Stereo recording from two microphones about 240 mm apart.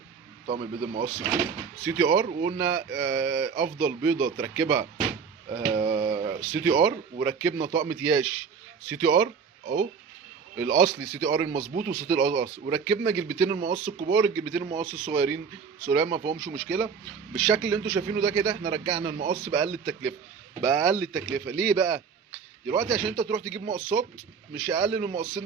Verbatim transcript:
طقم البيض المقص سي تي ار، وقلنا افضل بيضه تركبها سي تي ار، وركبنا طقم تياش سي تي ار اهو الاصلي سي تي ار المظبوط وسي القص، وركبنا جلبتين المقص الكبار، الجلبتين المقص الصغيرين سلام ما فيهمش مشكله. بالشكل اللي انتم شايفينه ده كده احنا رجعنا المقص باقل التكلفه، باقل التكلفه. ليه بقى؟ دلوقتي عشان انت تروح تجيب مقصات مش اقل من المقصين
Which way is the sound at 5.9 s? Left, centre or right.
Centre.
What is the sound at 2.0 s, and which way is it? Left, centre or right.
Speech, right.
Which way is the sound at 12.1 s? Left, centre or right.
Right.